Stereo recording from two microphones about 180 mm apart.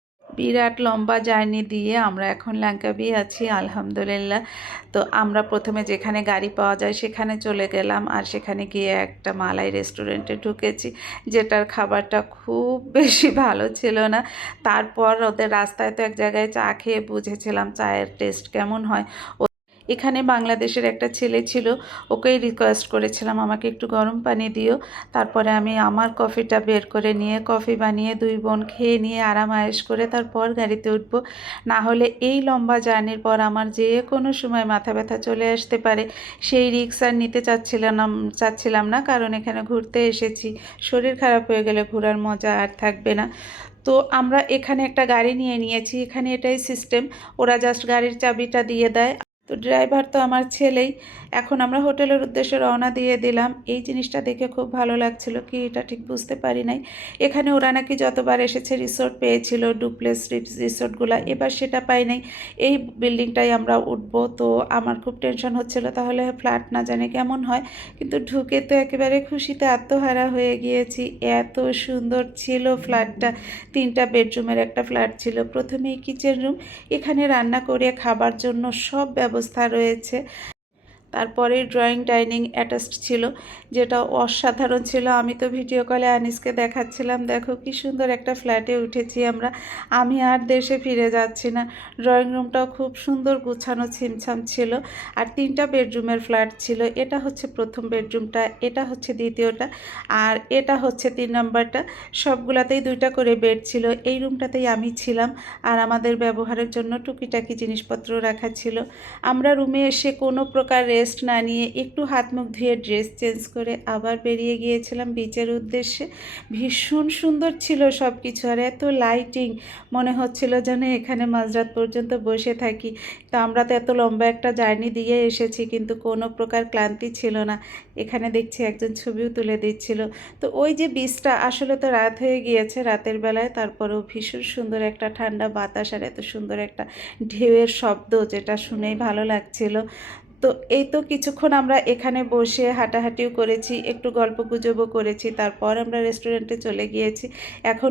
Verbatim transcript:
বিরাট লম্বা জার্নি দিয়ে আমরা এখন ল্যাংকাবি আছি আলহামদুলিল্লাহ। তো আমরা প্রথমে যেখানে গাড়ি পাওয়া যায় সেখানে চলে গেলাম, আর সেখানে গিয়ে একটা মালাই রেস্টুরেন্টে ঢুকেছি, যেটার খাবারটা খুব বেশি ভালো ছিল না। তারপর ওদের রাস্তায় তো এক জায়গায় চা খেয়ে বুঝেছিলাম চায়ের টেস্ট কেমন হয়। এখানে বাংলাদেশের একটা ছেলে ছিল, ওকেই রিকোয়েস্ট করেছিলাম আমাকে একটু গরম পানি দিও। তারপরে আমি আমার কফিটা বের করে নিয়ে কফি বানিয়ে দুই বোন খেয়ে নিয়ে আরাম আয়েশ করে তারপর গাড়িতে উঠবো। না হলে এই লম্বা জার্নির পর আমার যে কোনো সময় মাথা ব্যথা চলে আসতে পারে, সেই রিস্ক আর নিতে চাচ্ছিলাম চাচ্ছিলাম না কারণ এখানে ঘুরতে এসেছি, শরীর খারাপ হয়ে গেলে ঘোরার মজা আর থাকবে না। তো আমরা এখানে একটা গাড়ি নিয়ে নিয়েছি, এখানে এটাই সিস্টেম, ওরা জাস্ট গাড়ির চাবিটা দিয়ে দেয়। তো ড্রাইভার তো আমার ছেলেই। এখন আমরা হোটেলের উদ্দেশ্যে রওনা দিয়ে দিলাম। এই জিনিসটা দেখে খুব ভালো লাগছিল, কি এটা ঠিক বুঝতে পারি নাই। এখানে ওরা নাকি যতবার এসেছে রিসোর্ট পেয়েছিল, ডুপ্লেস রিসোর্টগুলো, এবার সেটা পাই নাই। এই বিল্ডিংটাই আমরা উঠবো। তো আমার খুব টেনশন হচ্ছিল তাহলে ফ্ল্যাট না জানে কেমন হয়, কিন্তু ঢুকে তো একেবারে খুশিতে আত্মহারা হয়ে গিয়েছি। এত সুন্দর ছিল ফ্ল্যাটটা, তিনটা বেডরুমের একটা ফ্ল্যাট ছিল। প্রথমেই কিচেন রুম, এখানে রান্না করে খাবার জন্য সব ব্যবস্থা রয়েছে। তারপরে ড্রয়িং ডাইনিং অ্যাটাচড ছিল, যেটা অসাধারণ ছিল। আমি তো ভিডিও কলে আনিসকে দেখাচ্ছিলাম, দেখো কি সুন্দর একটা ফ্ল্যাটে উঠেছি আমরা। আমি আর দেশে ফিরে যাচ্ছি না। ড্রয়িং রুমটাও খুব সুন্দর গুছানো ছিমছাম ছিল। আর তিনটা বেডরুমের ফ্ল্যাট ছিল। এটা হচ্ছে প্রথম বেডরুমটা, এটা হচ্ছে দ্বিতীয়টা, আর এটা হচ্ছে তিন নম্বরটা। সবগুলাতেই দুইটা করে বেড ছিল। এই রুমটাতেই আমি ছিলাম, আর আমাদের ব্যবহারের জন্য টুকিটাকি জিনিসপত্র রাখা ছিল। আমরা রুমে এসে কোনো প্রকার রেস্ট না নিয়ে একটু হাত মুখ ধুয়ে ড্রেস চেঞ্জ করে আবার বেরিয়ে গিয়েছিলাম বিচের উদ্দেশ্যে। ভীষণ সুন্দর ছিল সব কিছু, আর এত লাইটিং, মনে হচ্ছিল যেন এখানে মাঝরাত পর্যন্ত বসে থাকি। তো আমরা তো এত লম্বা একটা জার্নি দিয়ে এসেছি, কিন্তু কোনো প্রকার ক্লান্তি ছিল না। এখানে দেখছি একজন ছবিও তুলে দিচ্ছিল। তো ওই যে বিচটা, আসলে তো রাত হয়ে গিয়েছে রাতের বেলায়, তারপরেও ভীষণ সুন্দর একটা ঠান্ডা বাতাস আর এত সুন্দর একটা ঢেউয়ের শব্দ, যেটা শুনেই ভালো লাগছিল। তো এই তো কিছুক্ষণ আমরা এখানে বসে হাঁটাহাঁটিও করেছি, একটু গল্প গুজবও করেছি। তারপর আমরা রেস্টুরেন্টে চলে গিয়েছি। এখন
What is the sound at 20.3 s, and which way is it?
Speech, 30° right (ahead or behind).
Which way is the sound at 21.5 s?
10° right (ahead or behind).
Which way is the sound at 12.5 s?
30° right (ahead or behind).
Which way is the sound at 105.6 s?
10° right (ahead or behind).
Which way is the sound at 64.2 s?
10° right (ahead or behind).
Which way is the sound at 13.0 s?
10° right (ahead or behind).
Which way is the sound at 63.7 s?
25° right (ahead or behind).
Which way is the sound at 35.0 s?
25° right (ahead or behind).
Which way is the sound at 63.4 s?
10° right (ahead or behind).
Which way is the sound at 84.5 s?
10° right (ahead or behind).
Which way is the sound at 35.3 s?
5° right (ahead or behind).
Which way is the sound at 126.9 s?
10° right (ahead or behind).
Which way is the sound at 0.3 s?
5° right (ahead or behind).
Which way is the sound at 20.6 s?
5° right (ahead or behind).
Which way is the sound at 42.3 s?
10° right (ahead or behind).